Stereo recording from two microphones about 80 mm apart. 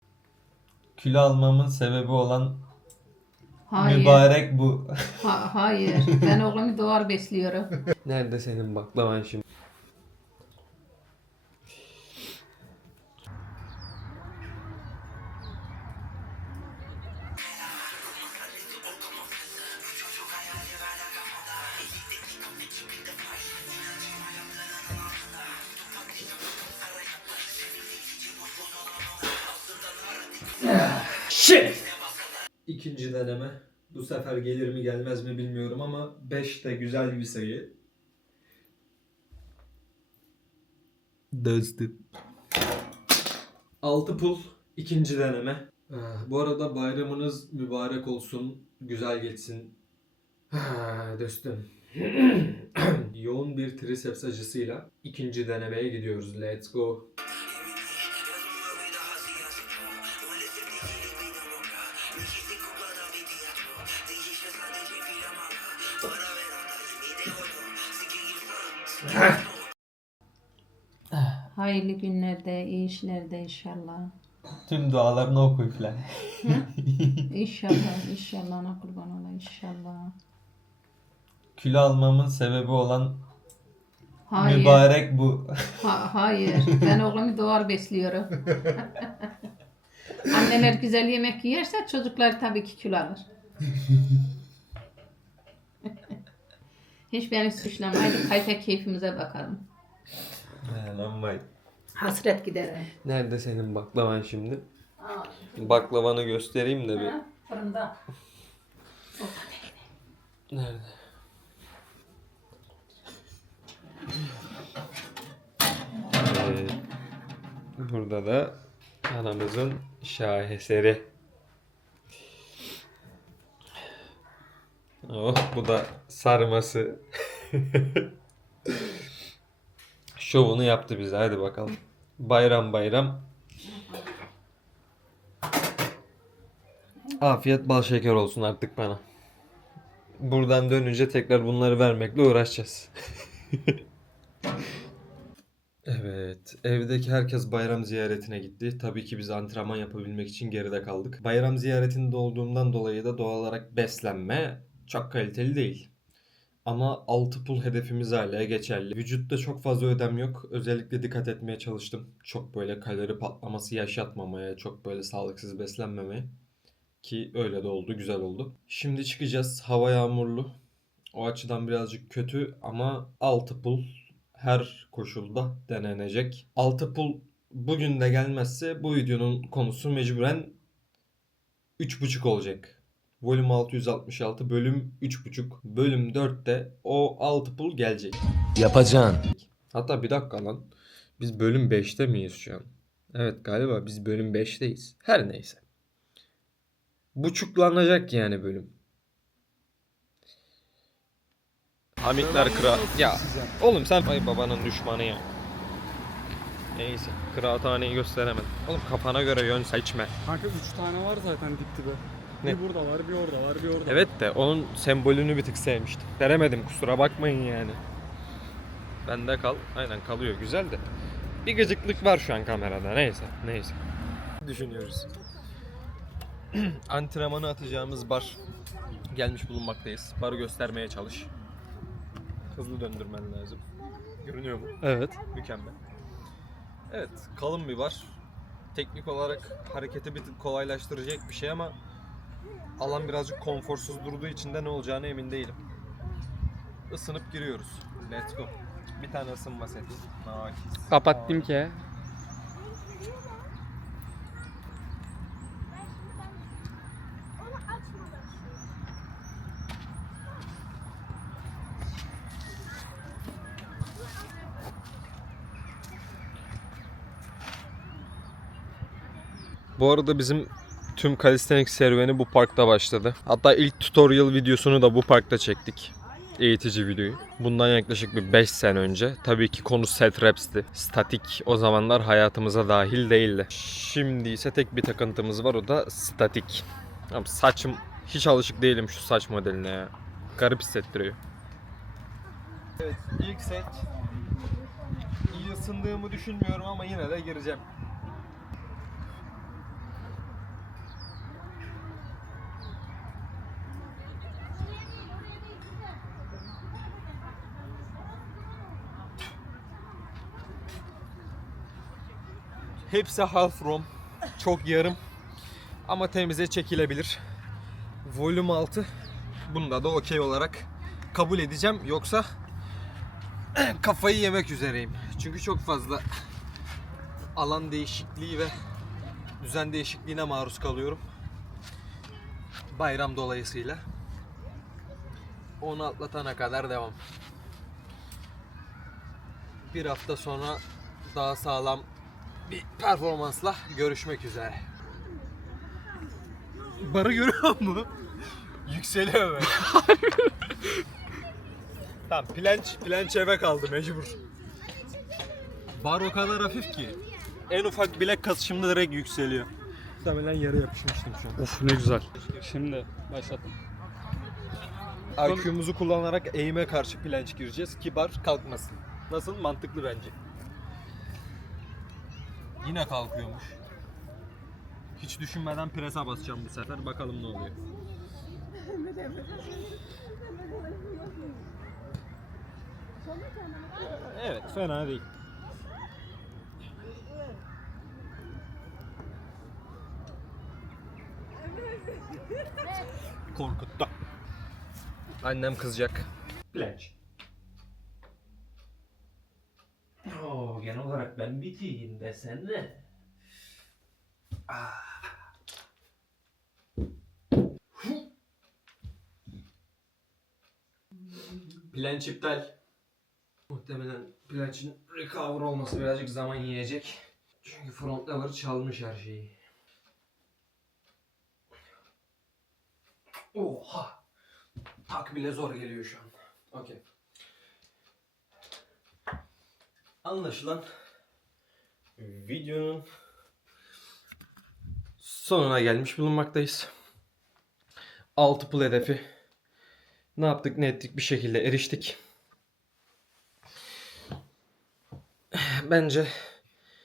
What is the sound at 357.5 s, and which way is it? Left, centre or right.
Speech, centre.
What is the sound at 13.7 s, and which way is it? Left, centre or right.
Bird, left.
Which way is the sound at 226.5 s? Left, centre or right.
Centre.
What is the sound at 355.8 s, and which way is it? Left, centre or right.
A man's voice, centre.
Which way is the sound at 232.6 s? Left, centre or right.
Right.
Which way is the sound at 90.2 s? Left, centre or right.
Centre.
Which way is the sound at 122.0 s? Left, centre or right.
Centre.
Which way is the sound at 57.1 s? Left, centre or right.
Right.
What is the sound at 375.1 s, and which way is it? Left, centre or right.
Speech, centre.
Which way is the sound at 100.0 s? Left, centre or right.
Right.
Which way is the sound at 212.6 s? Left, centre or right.
Right.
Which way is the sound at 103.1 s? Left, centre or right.
Right.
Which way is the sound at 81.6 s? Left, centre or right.
Centre.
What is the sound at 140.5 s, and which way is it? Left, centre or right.
Speech, centre.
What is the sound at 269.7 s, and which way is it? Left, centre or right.
Speech, centre.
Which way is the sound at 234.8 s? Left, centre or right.
Centre.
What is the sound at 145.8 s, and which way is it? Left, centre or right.
Speech, centre.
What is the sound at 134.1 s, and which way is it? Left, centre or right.
Dishes, right.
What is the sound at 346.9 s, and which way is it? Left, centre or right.
Speech, centre.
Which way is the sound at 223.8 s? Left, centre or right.
Right.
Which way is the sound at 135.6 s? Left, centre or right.
Centre.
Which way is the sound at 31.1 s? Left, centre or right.
Centre.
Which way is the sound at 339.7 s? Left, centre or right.
Centre.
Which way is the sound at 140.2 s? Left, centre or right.
Left.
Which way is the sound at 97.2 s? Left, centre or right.
Centre.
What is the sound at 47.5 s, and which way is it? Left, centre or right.
Speech, centre.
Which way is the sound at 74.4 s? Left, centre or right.
Centre.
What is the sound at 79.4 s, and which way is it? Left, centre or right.
Speech, centre.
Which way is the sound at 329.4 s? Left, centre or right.
Centre.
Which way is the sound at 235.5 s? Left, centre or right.
Centre.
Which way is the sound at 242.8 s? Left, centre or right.
Centre.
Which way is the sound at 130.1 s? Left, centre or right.
Centre.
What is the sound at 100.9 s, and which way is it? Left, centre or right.
Speech, right.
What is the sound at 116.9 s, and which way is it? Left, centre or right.
Music, centre.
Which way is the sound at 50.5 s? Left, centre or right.
Centre.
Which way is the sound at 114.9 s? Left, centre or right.
Centre.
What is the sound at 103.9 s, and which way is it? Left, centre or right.
Speech, right.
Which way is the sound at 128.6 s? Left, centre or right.
Centre.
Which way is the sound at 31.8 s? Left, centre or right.
Right.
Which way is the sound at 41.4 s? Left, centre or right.
Centre.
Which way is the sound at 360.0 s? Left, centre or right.
Right.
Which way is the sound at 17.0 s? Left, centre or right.
Right.